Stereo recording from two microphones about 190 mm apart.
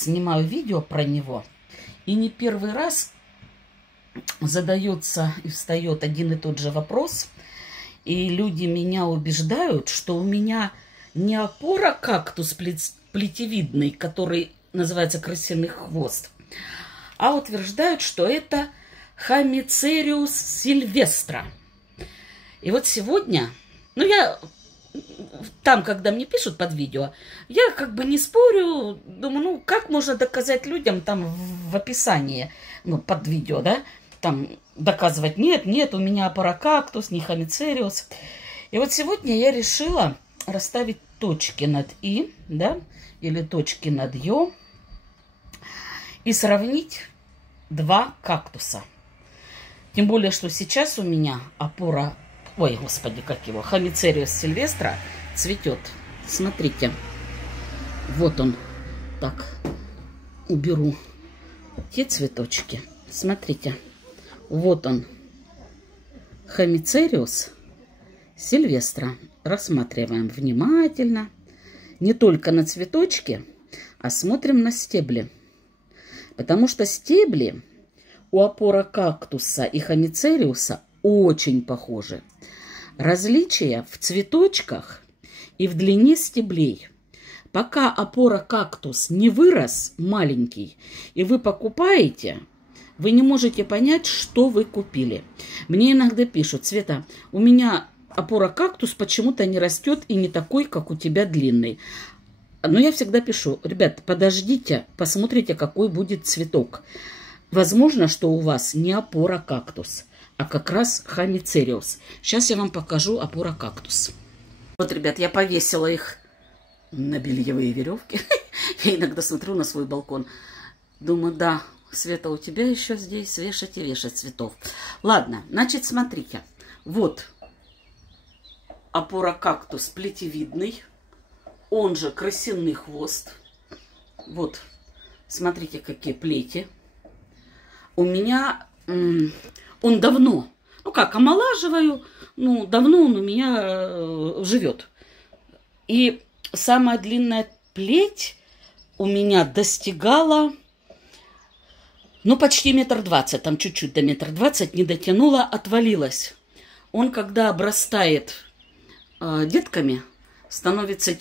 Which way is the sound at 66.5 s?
20° left (ahead or behind).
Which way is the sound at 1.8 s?
20° left (ahead or behind).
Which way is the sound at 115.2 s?
15° left (ahead or behind).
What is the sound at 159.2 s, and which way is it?
Speech, 15° left (ahead or behind).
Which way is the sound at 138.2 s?
15° left (ahead or behind).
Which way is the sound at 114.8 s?
10° left (ahead or behind).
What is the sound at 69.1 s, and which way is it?
A woman's voice, 20° left (ahead or behind).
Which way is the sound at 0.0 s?
15° left (ahead or behind).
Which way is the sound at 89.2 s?
15° left (ahead or behind).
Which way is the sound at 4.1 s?
20° left (ahead or behind).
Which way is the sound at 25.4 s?
Centre (ahead or behind).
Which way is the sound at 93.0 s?
15° left (ahead or behind).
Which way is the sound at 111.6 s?
Centre (ahead or behind).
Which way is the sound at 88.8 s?
30° left (ahead or behind).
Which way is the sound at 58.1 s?
20° left (ahead or behind).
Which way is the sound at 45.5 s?
10° left (ahead or behind).